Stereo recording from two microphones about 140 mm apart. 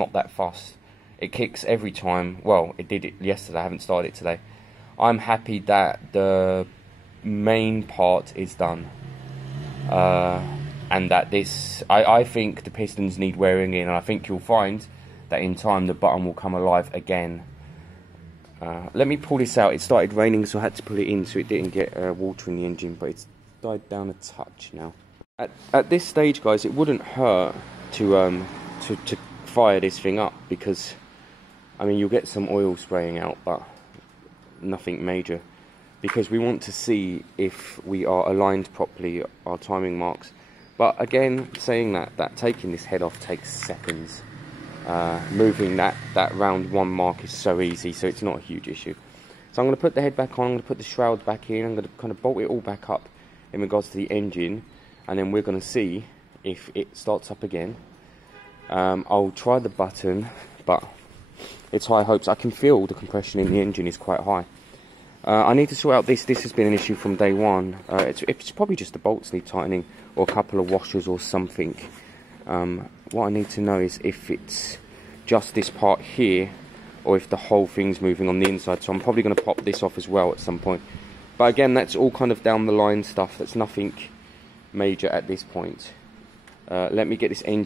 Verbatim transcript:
not that fast. It kicks every time. Well, it did it yesterday. I haven't started it today. I'm happy that the main part is done. Uh, and that this... I, I think the pistons need wearing in. And I think you'll find that in time the button will come alive again. Uh, let me pull this out. It started raining, so I had to put it in so it didn't get uh, water in the engine. But it's died down a touch now. At, at this stage, guys, it wouldn't hurt to, um, to, to fire this thing up because... I mean, you'll get some oil spraying out, but nothing major. Because we want to see if we are aligned properly, our timing marks. But again, saying that, that taking this head off takes seconds. Uh, moving that, that round one mark is so easy, so it's not a huge issue. So I'm going to put the head back on, I'm going to put the shroud back in, I'm going to kind of bolt it all back up in regards to the engine. And then we're going to see if it starts up again. Um, I'll try the button, but... it's high hopes. I can feel the compression in the engine is quite high. Uh, I need to sort out this. This has been an issue from day one. Uh, it's, it's probably just the bolts need tightening or a couple of washers or something. Um, what I need to know is if it's just this part here or if the whole thing's moving on the inside. So I'm probably going to pop this off as well at some point. But again, that's all kind of down the line stuff. That's nothing major at this point. Uh, let me get this engine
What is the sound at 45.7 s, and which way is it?
Speech, centre (ahead or behind).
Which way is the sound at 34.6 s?
10° left (ahead or behind).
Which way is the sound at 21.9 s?
15° right (ahead or behind).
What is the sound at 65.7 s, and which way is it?
Speech, 10° left (ahead or behind).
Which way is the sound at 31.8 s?
10° left (ahead or behind).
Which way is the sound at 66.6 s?
Centre (ahead or behind).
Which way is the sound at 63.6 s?
15° left (ahead or behind).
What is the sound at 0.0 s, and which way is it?
Speech, 5° left (ahead or behind).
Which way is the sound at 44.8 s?
20° left (ahead or behind).